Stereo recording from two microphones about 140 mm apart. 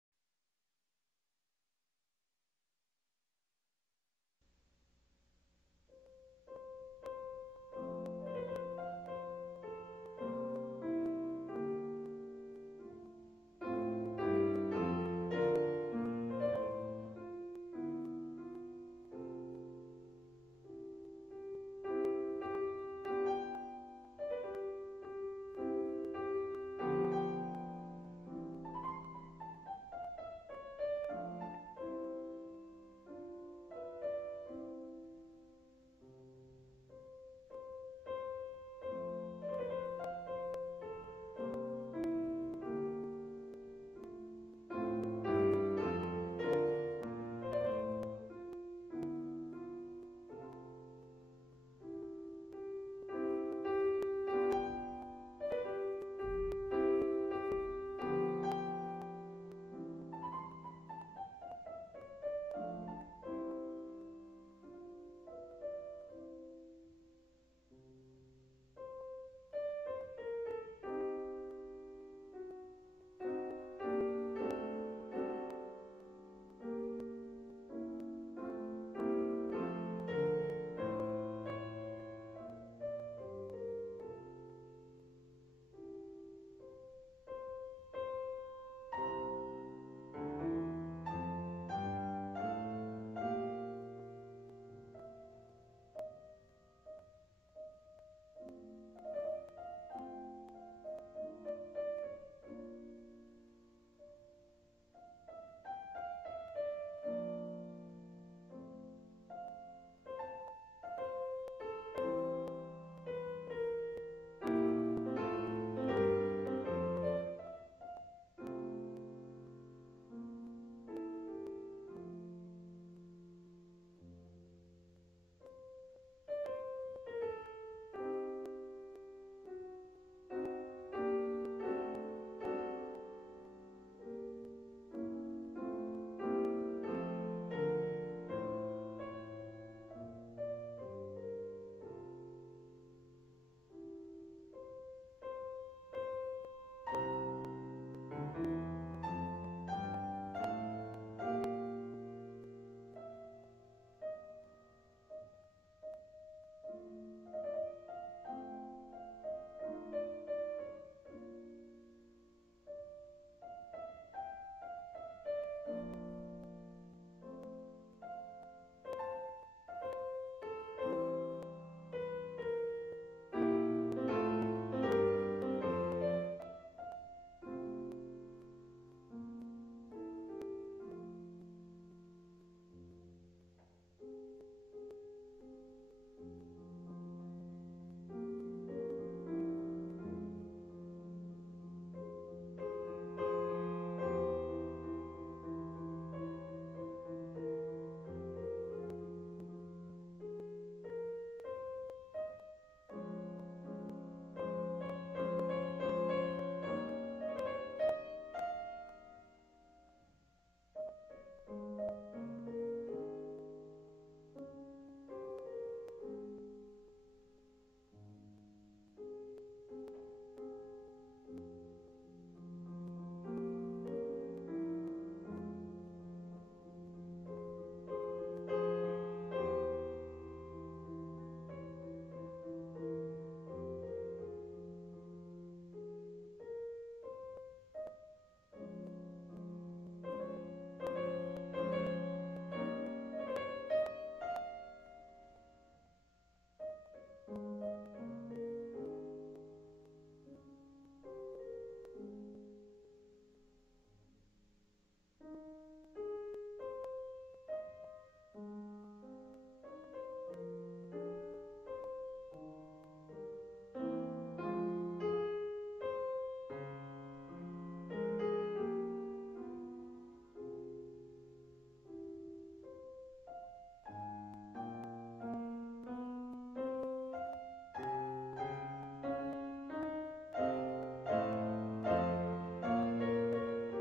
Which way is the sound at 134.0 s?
Centre (ahead or behind).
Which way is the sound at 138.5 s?
20° right (ahead or behind).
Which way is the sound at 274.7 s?
5° right (ahead or behind).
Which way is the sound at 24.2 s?
Centre (ahead or behind).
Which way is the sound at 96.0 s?
Centre (ahead or behind).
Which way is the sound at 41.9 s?
5° left (ahead or behind).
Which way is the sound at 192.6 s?
Centre (ahead or behind).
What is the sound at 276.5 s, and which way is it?
Music, centre (ahead or behind).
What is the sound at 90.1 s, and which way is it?
Music, centre (ahead or behind).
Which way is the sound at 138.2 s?
Centre (ahead or behind).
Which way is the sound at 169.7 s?
Centre (ahead or behind).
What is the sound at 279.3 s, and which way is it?
Music, centre (ahead or behind).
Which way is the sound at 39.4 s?
5° left (ahead or behind).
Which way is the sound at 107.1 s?
5° left (ahead or behind).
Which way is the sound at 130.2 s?
Centre (ahead or behind).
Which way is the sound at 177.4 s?
Centre (ahead or behind).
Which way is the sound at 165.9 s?
Centre (ahead or behind).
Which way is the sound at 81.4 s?
5° left (ahead or behind).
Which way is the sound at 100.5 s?
Centre (ahead or behind).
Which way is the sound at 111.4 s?
Centre (ahead or behind).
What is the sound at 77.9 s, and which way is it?
Music, centre (ahead or behind).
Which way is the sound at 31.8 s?
5° left (ahead or behind).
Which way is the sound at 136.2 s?
Centre (ahead or behind).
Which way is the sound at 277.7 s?
Centre (ahead or behind).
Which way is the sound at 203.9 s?
5° left (ahead or behind).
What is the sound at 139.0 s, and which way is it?
Music, 5° left (ahead or behind).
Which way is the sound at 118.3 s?
Centre (ahead or behind).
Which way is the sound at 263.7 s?
5° left (ahead or behind).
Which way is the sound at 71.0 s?
5° right (ahead or behind).